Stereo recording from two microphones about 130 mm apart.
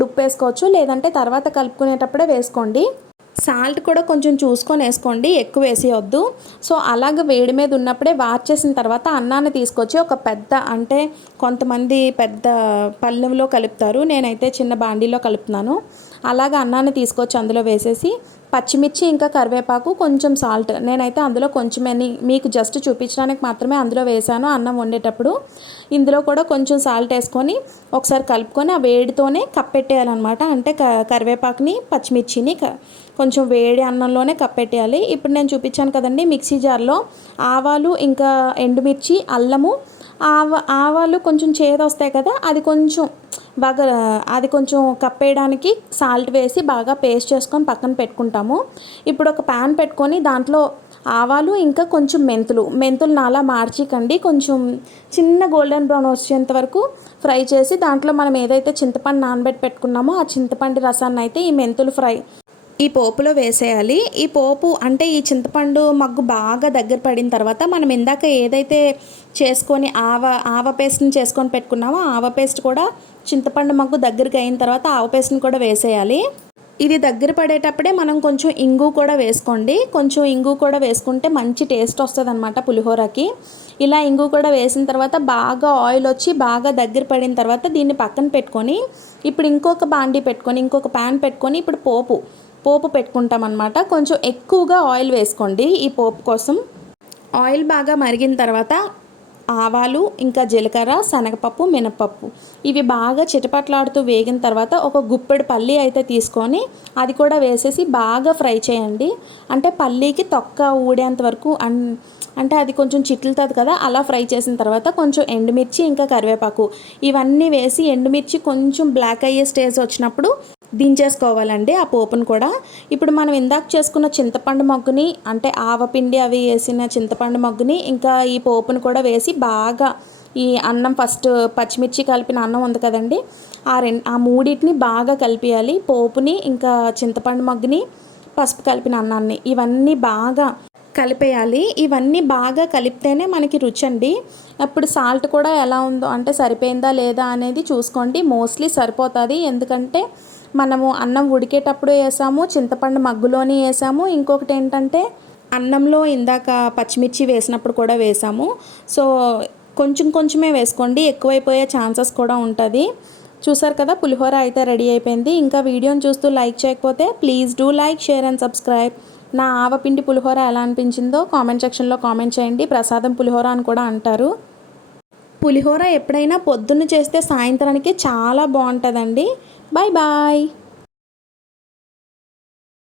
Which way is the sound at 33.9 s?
45° left (ahead or behind).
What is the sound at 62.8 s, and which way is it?
A woman's voice, 90° left.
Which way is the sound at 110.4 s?
40° left (ahead or behind).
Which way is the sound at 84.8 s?
35° left (ahead or behind).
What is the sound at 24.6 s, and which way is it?
Speech, 25° left (ahead or behind).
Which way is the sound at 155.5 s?
70° left (ahead or behind).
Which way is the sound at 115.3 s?
45° left (ahead or behind).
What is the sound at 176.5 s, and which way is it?
Speech, 55° left (ahead or behind).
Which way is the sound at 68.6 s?
80° left.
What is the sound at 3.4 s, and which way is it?
A woman's voice, 90° left.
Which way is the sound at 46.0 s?
45° left (ahead or behind).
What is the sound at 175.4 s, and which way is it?
A woman's voice, 90° left.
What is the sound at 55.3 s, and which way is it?
A woman's voice, 45° left (ahead or behind).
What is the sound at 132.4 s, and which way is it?
A woman's voice, 30° left (ahead or behind).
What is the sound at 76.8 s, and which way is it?
A woman's voice, 90° left.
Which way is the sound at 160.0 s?
50° left (ahead or behind).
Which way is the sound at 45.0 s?
50° left (ahead or behind).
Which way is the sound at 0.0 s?
40° left (ahead or behind).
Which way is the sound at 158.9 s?
50° left (ahead or behind).